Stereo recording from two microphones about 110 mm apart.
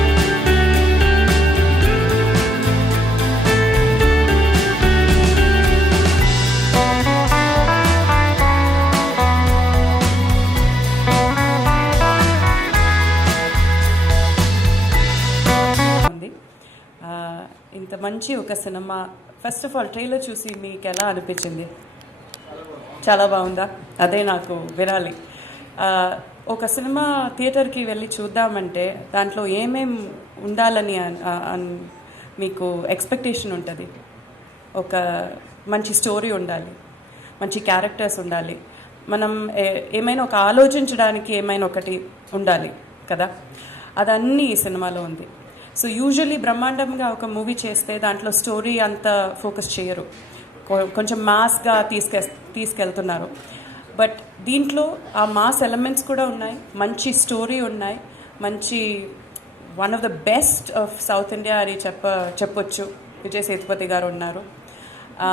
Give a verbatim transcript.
ఇంత మంచి ఒక cinema first of all trailer చూసి మీకు ఎలా అనిపించింది? చాలా బాగుందా? అదే నాకు వినాలి. ఒక సినిమా థియేటర్కి వెళ్ళి చూద్దామంటే దాంట్లో ఏమేం ఉండాలని మీకు ఎక్స్పెక్టేషన్ ఉంటుంది. ఒక మంచి స్టోరీ ఉండాలి, మంచి క్యారెక్టర్స్ ఉండాలి, మనం ఏమైనా ఒక ఆలోచించడానికి ఏమైనా ఒకటి ఉండాలి కదా. అదన్నీ ఈ సినిమాలో ఉంది. సో యూజువలీ బ్రహ్మాండంగా ఒక మూవీ చేస్తే దాంట్లో స్టోరీ అంత ఫోకస్ చేయరు, కొంచెం మాస్గా తీసుకె తీసుకెళ్తున్నారు బట్ దీంట్లో ఆ మాస్ ఎలిమెంట్స్ కూడా ఉన్నాయి, మంచి స్టోరీ ఉన్నాయి, మంచి one of the best of south India అని చెప్ప చెప్పొచ్చు. విజయ్ సేతుపతి గారు ఉన్నారు.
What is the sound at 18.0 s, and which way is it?
A woman's voice, 25° left (ahead or behind).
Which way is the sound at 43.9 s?
20° left (ahead or behind).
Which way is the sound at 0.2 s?
Centre (ahead or behind).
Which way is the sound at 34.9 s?
20° left (ahead or behind).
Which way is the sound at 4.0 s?
Centre (ahead or behind).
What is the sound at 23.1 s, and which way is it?
A woman's voice, 20° left (ahead or behind).